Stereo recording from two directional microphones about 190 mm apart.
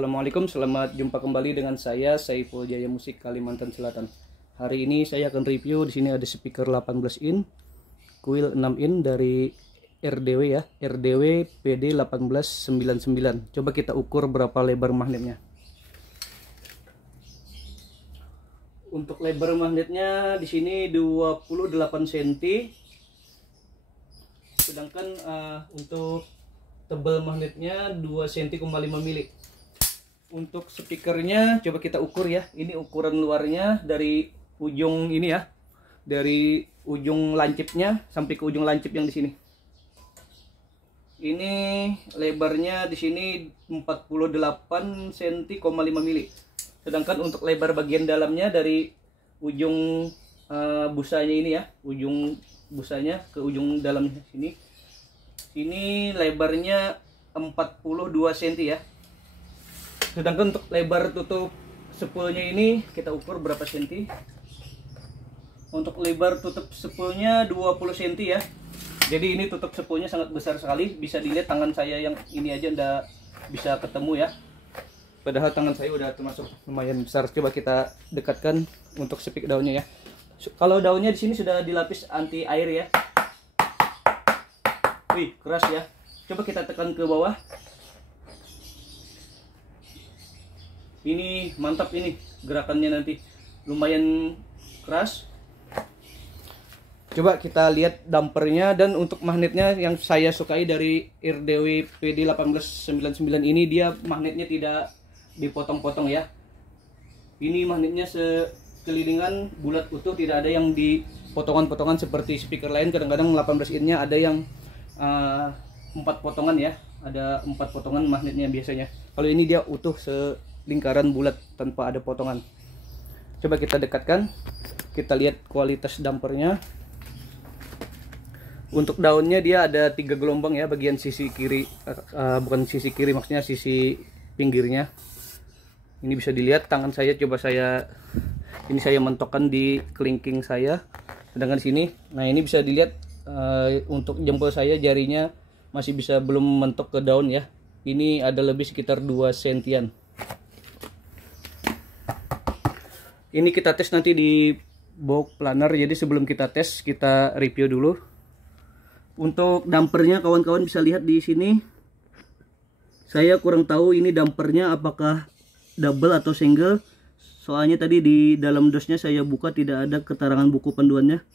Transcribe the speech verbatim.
Assalamualaikum, selamat jumpa kembali dengan saya Saiful Jaya Musik Kalimantan Selatan. Hari ini saya akan review. Di sini ada speaker delapan belas in, kuil enam in dari R D W ya, R D W P D delapan belas sembilan puluh sembilan. Coba kita ukur berapa lebar magnetnya. Untuk lebar magnetnya di sini dua puluh delapan sentimeter. Sedangkan uh, untuk tebal magnetnya dua koma lima sentimeter. Untuk speakernya coba kita ukur ya. Ini ukuran luarnya dari ujung ini ya, dari ujung lancipnya sampai ke ujung lancip yang di sini. Ini lebarnya di sini empat puluh delapan koma lima sentimeter. Sedangkan untuk lebar bagian dalamnya dari ujung uh, busanya ini ya, ujung busanya ke ujung dalamnya sini. Ini lebarnya empat puluh dua sentimeter ya. Sedangkan untuk lebar tutup spoolnya ini kita ukur berapa senti. Untuk lebar tutup spoolnya dua puluh sentimeter ya. Jadi ini tutup spoolnya sangat besar sekali. Bisa dilihat tangan saya yang ini aja udah bisa ketemu ya. Padahal tangan saya udah termasuk lumayan besar. Coba kita dekatkan untuk speak daunnya ya. Kalau daunnya di sini sudah dilapis anti air ya. Wih, keras ya. Coba kita tekan ke bawah. Ini mantap, ini gerakannya nanti lumayan keras. Coba kita lihat dampernya. Dan untuk magnetnya yang saya sukai dari R D W P D delapan belas sembilan puluh sembilan ini, dia magnetnya tidak dipotong-potong ya. Ini magnetnya sekelilingan bulat utuh, tidak ada yang di potongan-potongan seperti speaker lain. Kadang-kadang delapan belas in-nya ada yang uh, empat potongan ya, ada empat potongan magnetnya biasanya. Kalau ini dia utuh selingkaran bulat tanpa ada potongan. Coba kita dekatkan, kita lihat kualitas dampernya. Untuk daunnya dia ada tiga gelombang ya, bagian sisi kiri, uh, bukan sisi kiri maksudnya sisi pinggirnya. Ini bisa dilihat tangan saya, coba saya ini saya mentokkan di kelingking saya. Sedangkan sini, nah ini bisa dilihat uh, untuk jempol saya jarinya masih bisa belum mentok ke daun ya. Ini ada lebih sekitar dua sentian. Ini kita tes nanti di box planer. Jadi sebelum kita tes kita review dulu. Untuk dampernya kawan-kawan bisa lihat di sini. Saya kurang tahu ini dampernya apakah double atau single. Soalnya tadi di dalam dosnya saya buka tidak ada keterangan buku panduannya.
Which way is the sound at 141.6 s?
15° right (ahead or behind).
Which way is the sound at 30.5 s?
35° left (ahead or behind).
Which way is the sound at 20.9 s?
15° left (ahead or behind).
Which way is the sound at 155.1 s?
15° left (ahead or behind).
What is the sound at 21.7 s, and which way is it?
Speech, 15° left (ahead or behind).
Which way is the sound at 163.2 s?
15° left (ahead or behind).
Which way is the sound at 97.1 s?
20° right (ahead or behind).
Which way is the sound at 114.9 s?
50° left (ahead or behind).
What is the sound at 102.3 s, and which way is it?
Speech, 45° left (ahead or behind).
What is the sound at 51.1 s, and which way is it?
A man's voice, 10° right (ahead or behind).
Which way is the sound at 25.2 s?
30° left (ahead or behind).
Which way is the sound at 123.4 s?
20° left (ahead or behind).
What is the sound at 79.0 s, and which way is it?
Speech, 5° right (ahead or behind).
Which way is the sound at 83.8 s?
15° right (ahead or behind).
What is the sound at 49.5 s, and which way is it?
A man's voice, 15° right (ahead or behind).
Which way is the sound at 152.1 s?
Centre (ahead or behind).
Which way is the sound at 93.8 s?
10° right (ahead or behind).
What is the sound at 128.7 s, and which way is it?
Speech, 15° left (ahead or behind).